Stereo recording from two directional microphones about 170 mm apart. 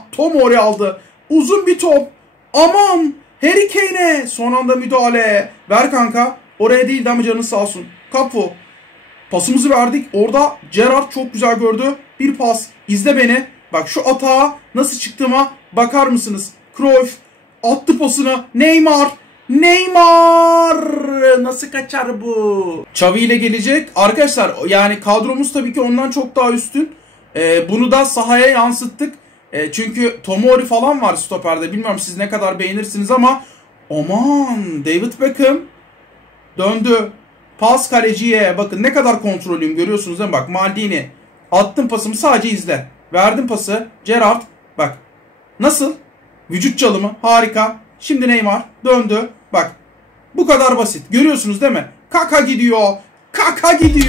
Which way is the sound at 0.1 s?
10° left (ahead or behind).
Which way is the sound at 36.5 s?
15° left (ahead or behind).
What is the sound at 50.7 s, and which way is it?
Speech, 15° left (ahead or behind).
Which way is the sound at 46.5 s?
15° left (ahead or behind).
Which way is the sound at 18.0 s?
10° left (ahead or behind).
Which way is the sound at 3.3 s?
10° left (ahead or behind).